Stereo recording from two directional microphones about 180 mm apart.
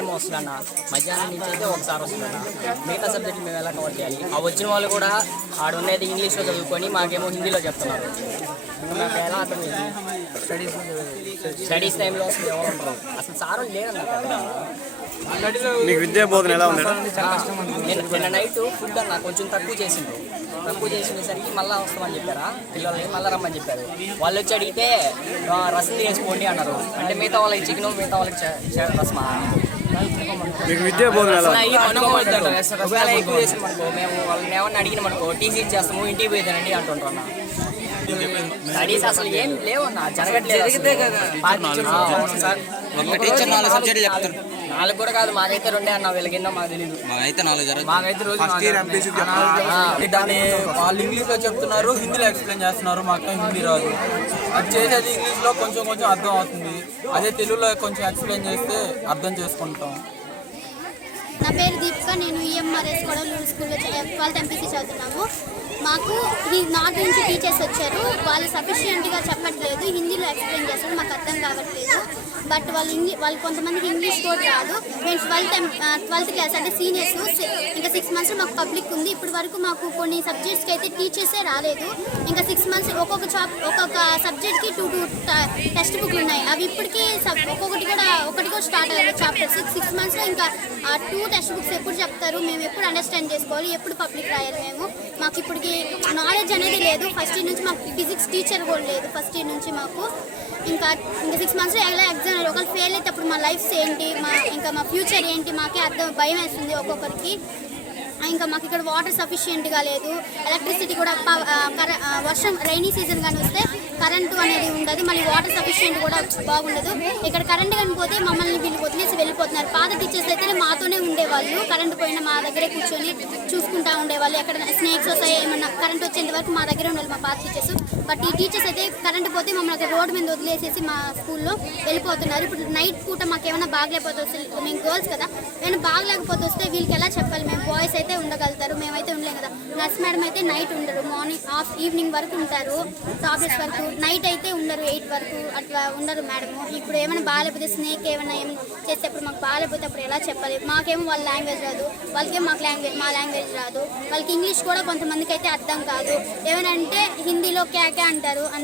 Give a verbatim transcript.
వస్తున్నా మధ్యాహ్నం నుంచి అయితే ఒకసారి వస్తున్నా మిగతా సబ్జెక్టులు మేము ఎలా కవర్ చేయాలి? ఆ వచ్చిన వాళ్ళు కూడా ఆడ ఉండేది ఇంగ్లీష్లో చదువుకొని మాకేమో హిందీలో చెప్తున్నారు. నాకు ఎలా అర్థమైంది? స్టడీస్ స్టడీస్ టైంలో అసలు ఎవరు ఉంటారు? అసలు సార్ లేరన్నా కదా. మీకు విద్యా బోధన ఎలా ఉంది? నేను నిన్న నైట్ ఫుడ్ అన్న కొంచెం తక్కువ చేసిండ్రు. తక్కువ చేసినసరికి మళ్ళీ వస్తామని చెప్పారా పిల్లల్ని, మళ్ళీ రమ్మని చెప్పారు. వాళ్ళు వచ్చి అడిగితే రసం చేసుకోండి అన్నారు. అంటే మిగతా వాళ్ళకి చికెన్, మిగతా వాళ్ళకి రసమా? మీకు విద్యా బోధన ఎక్కువ చేసాం అనుకో, మేము వాళ్ళని ఏమన్నా అడిగినాం అనుకో టీసీ ఇచ్చేస్తాము, ఇంటికి పోయేదానండి అంటుంటారు అన్న. స్టడీస్ అసలు ఏం లేవన్నా, జరగట్లేదు. నాలుగు సబ్జెక్టులు చెప్తారు. నాలుగు కూడా కాదు, మాకైతే రెండే అన్న. వీళ్ళకి ఎన్నో మాకు తెలియదు. మాకైతే నాలుగు మాకైతే రోజు దాన్ని వాళ్ళు ఇంగ్లీష్లో చెప్తున్నారు, హిందీలో ఎక్స్ప్లెయిన్ చేస్తున్నారు. మాకు హిందీ రాదు. అది చేసేది ఇంగ్లీష్లో కొంచెం కొంచెం అర్థం అవుతుంది. అదే తెలుగులో కొంచెం ఎక్స్ప్లెయిన్ చేస్తే అర్థం చేసుకుంటాం. నా పేరు దీపిక, నేను ఈఎంఆర్ఎస్ కొడవలూరు స్కూల్లో ట్వెల్త్ ఎంపీసీ చదువుతున్నాము. మాకు నార్త్ నుంచి టీచర్స్ వచ్చారు. వాళ్ళు సఫిషియెంట్గా చెప్పట్లేదు, హిందీలో ఎక్స్ప్లెయిన్ చేస్తారు, మాకు అర్థం కావట్లేదు. బట్ వాళ్ళు ఇంగ్లీ వాళ్ళు కొంతమందికి ఇంగ్లీష్ కూడా రాదు. మేము ట్వెల్త్ ట్వెల్త్ క్లాస్ అంటే సీనియర్స్, ఇంకా సిక్స్ మంత్స్ మాకు పబ్లిక్ ఉంది. ఇప్పటి వరకు మాకు కొన్ని సబ్జెక్ట్స్కి అయితే టీచర్సే రాలేదు. ఇంకా సిక్స్ మంత్స్ ఒక్కొక్క చాప్ ఒక్కొక్క సబ్జెక్ట్కి టూ టూ టెక్స్ట్ బుక్లు ఉన్నాయి. అవి ఇప్పటికీ ఒక్కొక్కటి కూడా ఒకటి కూడా స్టార్ట్ అయ్యారు చాప్టర్స్. సిక్స్ మంత్స్లో ఇంకా ఆ టూ టెక్స్ట్ బుక్స్ ఎప్పుడు చెప్తారు? మేము ఎప్పుడు అండర్స్టాండ్ చేసుకోవాలి? ఎప్పుడు పబ్లిక్ రాయాలి? మేము మాకు ఇప్పటికి నాలెడ్జ్ అనేది లేదు. ఫస్ట్ ఇయర్ నుంచి మాకు ఫిజిక్స్ టీచర్ కూడా లేదు. ఫస్ట్ ఇయర్ నుంచి మాకు ఇంకా ఇంకా సిక్స్ మంత్స్లో ఎలా ఎగ్జామ్ ఒకవేళ ఫెయిల్ అయితే అప్పుడు మా లైఫ్స్ ఏంటి, మా ఇంకా మా ఫ్యూచర్ ఏంటి? మాకే అర్థం భయం వేస్తుంది ఒక్కొక్కరికి. ఇంకా మాకు ఇక్కడ వాటర్ సఫిషియెంట్గా లేదు. ఎలక్ట్రిసిటీ కూడా వర్షం రైనీ సీజన్ కానీ వస్తే కరెంటు అనేది ఉండదు. మళ్ళీ వాటర్ సఫిషియెంట్ కూడా బాగుండదు. ఇక్కడ కరెంట్ కానీ పోతే మమ్మల్ని వీళ్ళు వదిలేసి వెళ్ళిపోతున్నారు. పాత టీచర్స్ అయితే మాతోనే ఉండేవాళ్ళు. కరెంటు పోయినా మా దగ్గరే కూర్చొని చూసుకుంటూ ఉండేవాళ్ళు. ఎక్కడ స్నేక్స్ వస్తాయి ఏమన్నా కరెంట్ వచ్చేంత వరకు మా దగ్గర ఉండాలి మా పాత టీచర్స్. బట్ ఈ టీచర్స్ అయితే కరెంట్ పోతే మమ్మల్ని రోడ్డు మీద వదిలేసేసి మా స్కూల్లో వెళ్ళిపోతున్నారు. ఇప్పుడు నైట్ పూట మాకు ఏమైనా బాగలేకపోతే వస్తే, మేము గర్ల్స్ కదా, ఏమైనా బాగలేకపోతే వస్తే వీళ్ళకి ఎలా చెప్పాలి? మేము బాయ్స్ అయితే ఉండగలుగుతారు, మేమైతే ఉండలేం కదా. నర్స్ మేడం అయితే నైట్ ఉండరు, మార్నింగ్ ఆఫ్ ఈవినింగ్ వరకు ఉంటారు, టాబ్లెట్స్ వరకు. నైట్ అయితే ఉండరు, ఎయిట్ వరకు అట్లా ఉండరు మేడము. ఇప్పుడు ఏమైనా బాగాలేకపోతే స్నేక్ ఏమైనా ఏం చేసేటప్పుడు మాకు బాగాలేకపోతే అప్పుడు ఎలా చెప్పాలి? మాకేమో వాళ్ళ లాంగ్వేజ్ రాదు, వాళ్ళకేమో మాకు లాంగ్వేజ్ మా లాంగ్వేజ్ రాదు. వాళ్ళకి ఇంగ్లీష్ కూడా కొంతమందికి అయితే అర్థం కాదు. ఏమైనా అంటే హిందీలో క్యా క్యా అంటారు.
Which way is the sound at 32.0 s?
10° left (ahead or behind).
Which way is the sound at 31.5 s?
30° left (ahead or behind).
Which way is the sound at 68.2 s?
25° left (ahead or behind).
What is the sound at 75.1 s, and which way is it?
Speech, 25° left (ahead or behind).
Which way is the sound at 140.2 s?
25° left (ahead or behind).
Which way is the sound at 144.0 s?
25° left (ahead or behind).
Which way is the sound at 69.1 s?
25° left (ahead or behind).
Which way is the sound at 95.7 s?
25° left (ahead or behind).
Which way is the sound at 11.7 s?
25° left (ahead or behind).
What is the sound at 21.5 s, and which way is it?
Speech, 25° left (ahead or behind).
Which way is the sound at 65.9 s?
25° left (ahead or behind).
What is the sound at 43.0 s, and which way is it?
Speech, 60° left (ahead or behind).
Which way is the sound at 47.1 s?
60° left (ahead or behind).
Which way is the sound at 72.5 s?
25° left (ahead or behind).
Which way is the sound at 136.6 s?
25° left (ahead or behind).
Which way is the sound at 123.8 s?
25° left (ahead or behind).